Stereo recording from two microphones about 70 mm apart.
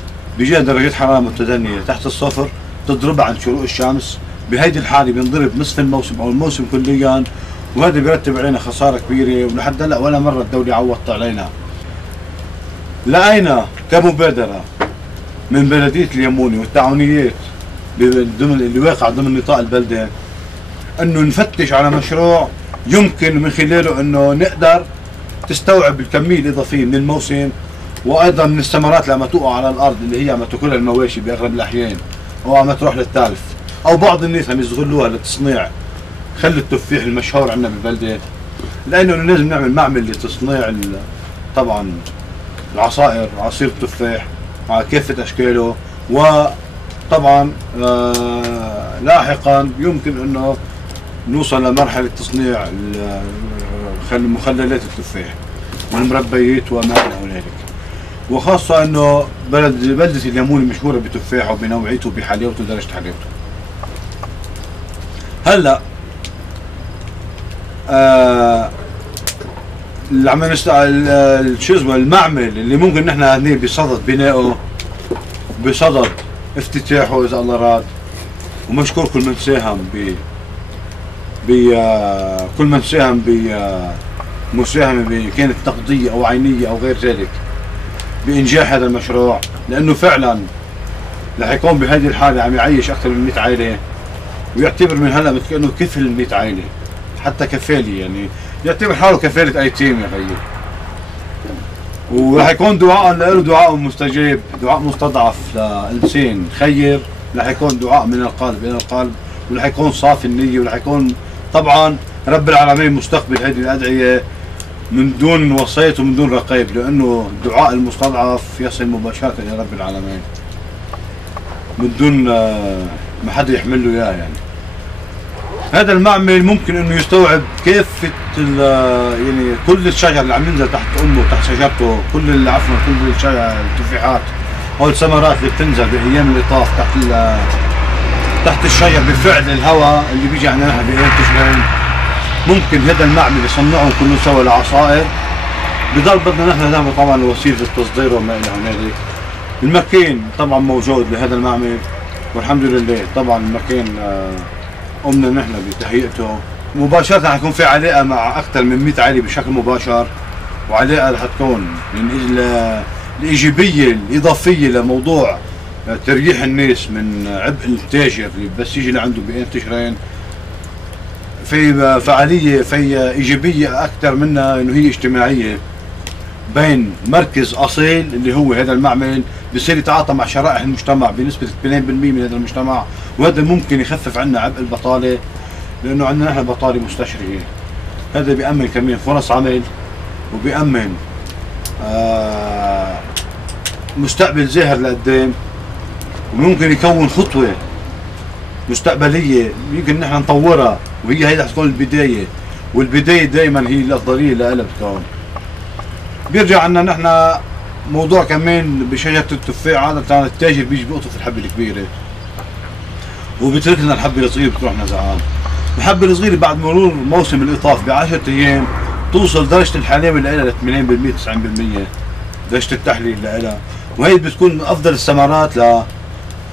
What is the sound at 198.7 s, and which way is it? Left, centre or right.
Speech, centre.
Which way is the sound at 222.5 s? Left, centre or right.
Centre.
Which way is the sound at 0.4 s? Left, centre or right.
Centre.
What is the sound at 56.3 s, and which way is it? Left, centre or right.
A man's voice, centre.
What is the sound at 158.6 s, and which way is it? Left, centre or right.
Speech, centre.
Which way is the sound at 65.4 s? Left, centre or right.
Centre.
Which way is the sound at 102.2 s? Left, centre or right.
Centre.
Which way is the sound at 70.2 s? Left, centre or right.
Centre.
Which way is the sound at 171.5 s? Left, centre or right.
Centre.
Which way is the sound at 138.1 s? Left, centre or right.
Centre.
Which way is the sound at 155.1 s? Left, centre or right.
Centre.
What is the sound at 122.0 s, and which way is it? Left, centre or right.
Speech, centre.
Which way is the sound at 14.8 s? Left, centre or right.
Centre.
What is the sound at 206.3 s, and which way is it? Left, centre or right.
A man's voice, centre.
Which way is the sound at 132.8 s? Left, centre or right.
Centre.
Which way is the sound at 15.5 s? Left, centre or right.
Centre.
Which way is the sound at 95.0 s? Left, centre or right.
Centre.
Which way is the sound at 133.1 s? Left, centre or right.
Centre.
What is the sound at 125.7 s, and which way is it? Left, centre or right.
Speech, centre.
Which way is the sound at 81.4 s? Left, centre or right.
Centre.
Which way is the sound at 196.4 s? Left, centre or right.
Centre.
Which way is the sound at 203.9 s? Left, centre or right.
Centre.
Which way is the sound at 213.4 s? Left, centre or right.
Centre.